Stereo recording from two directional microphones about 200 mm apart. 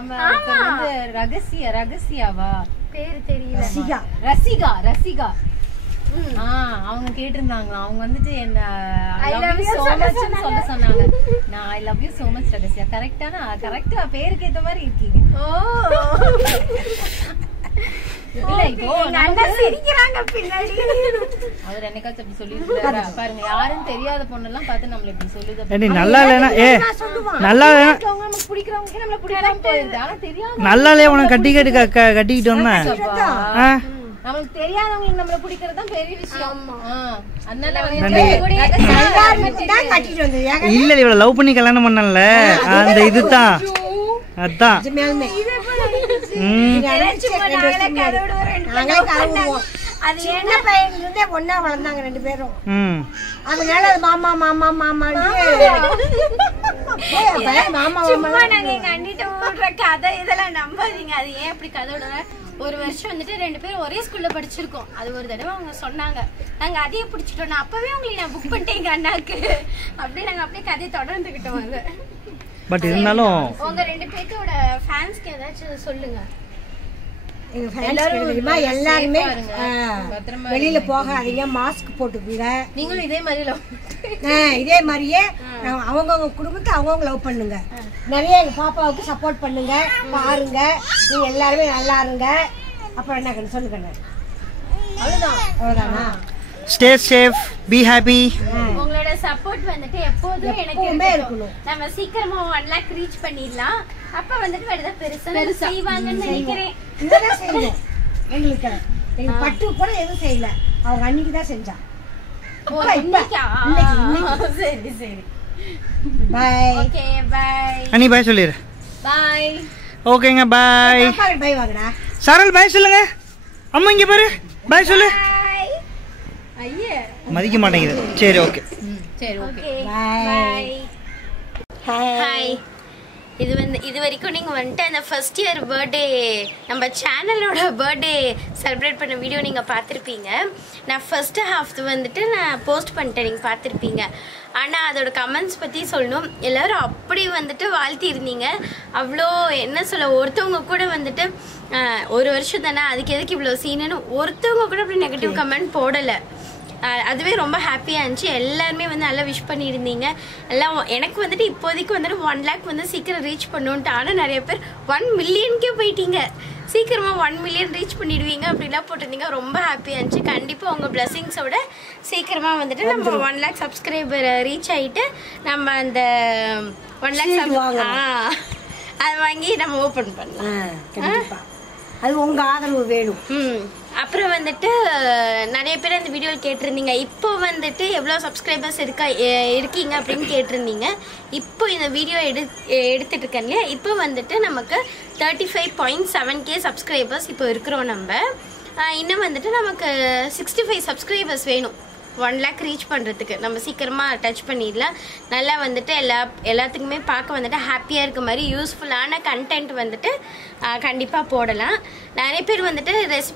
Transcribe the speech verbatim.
ரகசிய ரகசியாவா பேரு தெரியல. ரசிகா ரசிகா ரசிகா அவங்க கேட்டிருந்தாங்க. அவங்க வந்துட்டு என்ன I love you so much சொல்ல சொன்னாங்க. நான் I love you so much ரகசியா. கரெக்டானா கரெக்ட்டா பேருக்கு ஏத்த மாதிரி இருக்கீங்க. ஓ இல்ல இப்போ நல்லா சிரிக்கறாங்க பின்னாடி. அவர் என்னைக்காச்சும் அப்படி சொல்லிருக்காரா பாருங்க. யாரும் தெரியாத பொண்ணெல்லாம் பார்த்து நம்மள இப்படி சொல்லுது. ஏய் நல்லா இல்லனா ஏ நல்லா இல்லனா நமக்கு பிடிக்கறவங்க நம்மள பிடிக்காம போயிடுது. ஆனா தெரியாத நல்லா இல்ல உன கட்டி கட்டி கட்டிட்டோம்னா நமக்கு தெரியாதவங்களுக்கு நம்மள பிடிக்கிறது தான் பெரிய விஷயம். அதனால வந்து எல்லாரும் மட்டும் தான் கட்டிட்டு வந்து இல்ல இவள லவ் பண்ணி கல்யாணம் பண்ணல அந்த இதுதான் அதான் இது ம் அது என்ன பையன் இருந்தே ஒண்ணா வளர்ந்தாங்க ரெண்டு பேரும். ம் அதனால மாமா மாமா மாமான்னு மாமா மாமா நாங்க எங்க அண்ணிட்ட ஓடுற கதை இதெல்லாம் நம்பாதீங்க. அது ஏன் அப்படி கதை விடுற ஒரு வருஷம் வந்துட்டு ரெண்டு பேரும் ஒரே ஸ்கூல்ல படிச்சிருக்கோம். அது ஒரு தடவை அவங்க சொன்னாங்க நாங்க அதையே பிடிச்சிட்டோம். நான் அப்பவே உங்களுக்கு நான் புக் பண்ணிட்டேன் எங்க அண்ணாக்கு. அப்படியே நாங்க அப்படியே கதையை தொடர்ந்துகிட்டோம். அது பட் இருந்தாலும் உங்க ரெண்டு பேரோட ஃபேன்ஸ்க்கு ஏதாச்சும் சொல்லுங்க. எல்லாருமே வெளியில போகாதீங்க, மாஸ்க் போட்டுக்குங்க. நீங்களும் இதே மாதிரி இதே மாதிரியே அவங்கவுங்க குடும்பத்தை அவங்கவுங்க லவ் பண்ணுங்க. நிறைய எங்க பாப்பாவுக்கு சப்போர்ட் பண்ணுங்க. பாருங்க நீங்க எல்லாருமே நல்லா இருங்க. அப்புறம் என்ன சொல்லுங்க. அவ்வளவுதான் அவ்வளவுதானா? Stay safe, be happy. உங்களோட சப்போர்ட் வந்துட்டு எப்போதுமே எனக்கு இருக்கணும். நம்ம சீக்கிரமா one lakh ரீச் பண்ணிடலாம். அப்ப வந்துட்டு வேற பெருசா செய்வாங்கன்னு நினைக்கிறேன். இதெல்லாம் செய்யணும். எங்களுக்கு எங்க பட்டு கூட எதுவும் செய்யல. அவங்க அன்னைக்கு தான் செஞ்சா. ஓ இன்னைக்கா? சரி சரி. பை. Okay bye. அனி பை சொல்லிரு. பை. ஓகேங்க பை. பை வாங்கடா. சரல் பை சொல்லுங்க. அம்மா இங்க பாரு. பை சொல்லு. ஐயே மதிக்க மாட்டேங்குது. சரி ஓகே. சரி ஓகே பை. ஹாய். இது வந்து இது வரைக்கும் நீங்கள் வந்துட்டு அந்த ஃபர்ஸ்ட் இயர் பர்த்டே நம்ம சேனலோட பர்த்டே செலிப்ரேட் பண்ண வீடியோ நீங்கள் பார்த்துருப்பீங்க. நான் ஃபர்ஸ்ட்டு ஹாஃப் வந்துட்டு நான் போஸ்ட் பண்ணிட்டேன், நீங்கள் பார்த்துருப்பீங்க. ஆனால் அதோட கமெண்ட்ஸ் பற்றி சொல்லணும். எல்லோரும் அப்படி வந்துட்டு வாழ்த்தி இருந்தீங்க. அவ்வளோ என்ன சொல்ல, ஒருத்தவங்க கூட வந்துட்டு ஒரு வருஷம் தானே அதுக்கு எதுக்கு இவ்வளோ சீனுன்னு ஒருத்தவங்க கூட அப்படி நெகட்டிவ் கமெண்ட் போடலை. அதுவே ரொம்ப ஹாப்பியாக இருந்துச்சு. எல்லாருமே வந்து நல்லா விஷ் பண்ணியிருந்தீங்க. எல்லாம் எனக்கு வந்துட்டு இப்போதைக்கு வந்துட்டு ஒன் லேக் வந்து சீக்கிரம் ரீச் பண்ணுன்ட்டு. ஆனால் நிறைய பேர் ஒன் மில்லியனுக்கே போயிட்டீங்க. சீக்கிரமாக ஒன் மில்லியன் ரீச் பண்ணிடுவீங்க அப்படிலாம் போட்டிருந்தீங்க. ரொம்ப ஹாப்பியாக இருந்துச்சு. கண்டிப்பாக உங்கள் பிளஸிங்ஸோட சீக்கிரமாக வந்துட்டு நம்ம ஒன் லேக் சப்ஸ்கிரைபர் ரீச் ஆகிட்டு நம்ம அந்த ஒன் லேக் ஆ அதை வாங்கி நம்ம ஓப்பன் பண்ணலாம். அது உங்கள் ஆதரவு வேணும். ம் அப்புறம் வந்துட்டு நிறைய பேர் அந்த வீடியோவில் கேட்டிருந்தீங்க இப்போ வந்துட்டு எவ்வளோ சப்ஸ்கிரைபர்ஸ் இருக்கா இருக்கீங்க அப்படின்னு கேட்டிருந்தீங்க. இப்போ இந்த வீடியோ எடு எடுத்துட்டு இருக்கேன் இல்லையா, இப்போ வந்துட்டு நமக்கு thirty five point seven K subscribers இப்போ இருக்கிறோம். நம்ம இன்னும் வந்துட்டு நமக்கு சிக்ஸ்டி ஃபைவ் சப்ஸ்கிரைபர்ஸ் வேணும் ஒன் லேக் ரீச் பண்ணுறதுக்கு. நம்ம சீக்கிரமாக டச் பண்ணிடலாம். நல்லா வந்துட்டு எல்லா எல்லாத்துக்குமே பார்க்க வந்துட்டு ஹாப்பியாக இருக்க மாதிரி யூஸ்ஃபுல்லான கண்டென்ட் வந்துட்டு கண்டிப்பாக போடலாம். நிறைய பேர் வந்துட்டு ரெசிபி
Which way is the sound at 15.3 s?
15° right (ahead or behind).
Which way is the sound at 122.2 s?
10° left (ahead or behind).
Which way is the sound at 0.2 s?
15° right (ahead or behind).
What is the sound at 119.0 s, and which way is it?
Speech, 30° left (ahead or behind).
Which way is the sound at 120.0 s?
5° left (ahead or behind).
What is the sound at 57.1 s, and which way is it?
A woman's voice, 5° left (ahead or behind).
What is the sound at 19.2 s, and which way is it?
Speech, 10° right (ahead or behind).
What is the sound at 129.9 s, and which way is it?
Child singing, 25° left (ahead or behind).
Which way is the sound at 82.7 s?
15° left (ahead or behind).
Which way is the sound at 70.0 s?
10° right (ahead or behind).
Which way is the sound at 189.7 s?
Centre (ahead or behind).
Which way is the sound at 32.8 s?
10° left (ahead or behind).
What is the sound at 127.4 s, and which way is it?
A woman's voice, centre (ahead or behind).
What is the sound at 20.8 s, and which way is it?
A woman's voice, 10° left (ahead or behind).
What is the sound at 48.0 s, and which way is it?
A woman's voice, 10° right (ahead or behind).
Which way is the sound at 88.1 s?
25° left (ahead or behind).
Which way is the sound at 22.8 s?
5° left (ahead or behind).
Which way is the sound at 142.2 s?
Centre (ahead or behind).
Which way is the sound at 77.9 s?
15° left (ahead or behind).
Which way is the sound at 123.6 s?
5° left (ahead or behind).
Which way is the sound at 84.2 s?
Centre (ahead or behind).